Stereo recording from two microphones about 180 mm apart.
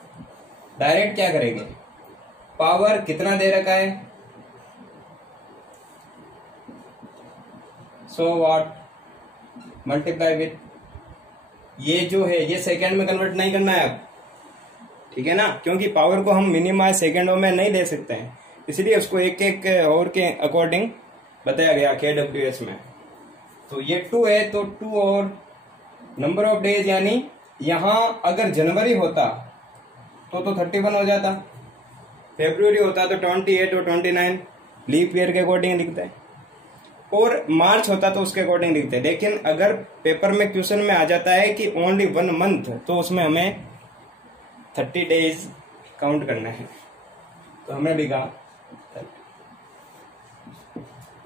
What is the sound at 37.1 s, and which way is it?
Speech, 50° right (ahead or behind).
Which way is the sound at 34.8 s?
50° right (ahead or behind).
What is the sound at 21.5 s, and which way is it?
Speech, 55° right (ahead or behind).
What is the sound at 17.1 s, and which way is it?
Speech, 45° right (ahead or behind).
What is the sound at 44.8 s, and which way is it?
Speech, 45° right (ahead or behind).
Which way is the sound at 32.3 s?
55° right (ahead or behind).